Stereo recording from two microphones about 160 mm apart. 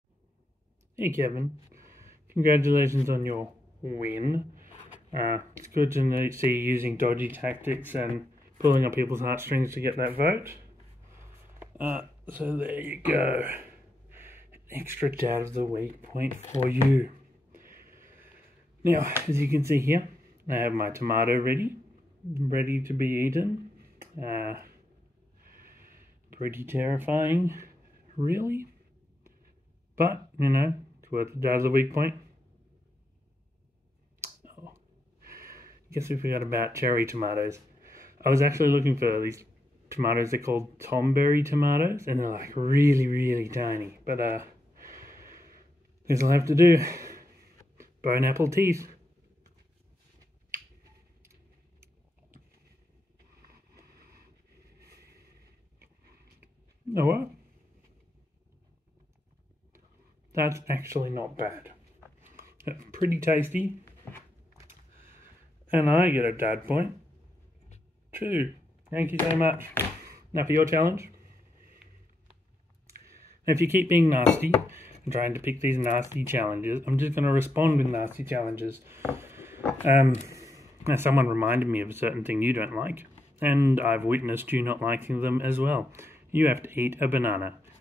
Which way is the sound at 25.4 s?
65° right (ahead or behind).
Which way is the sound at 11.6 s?
15° right (ahead or behind).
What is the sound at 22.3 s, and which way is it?
Speech, 15° right (ahead or behind).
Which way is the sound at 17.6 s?
60° right (ahead or behind).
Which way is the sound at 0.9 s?
15° right (ahead or behind).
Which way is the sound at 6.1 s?
15° right (ahead or behind).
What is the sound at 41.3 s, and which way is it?
Speech, 15° right (ahead or behind).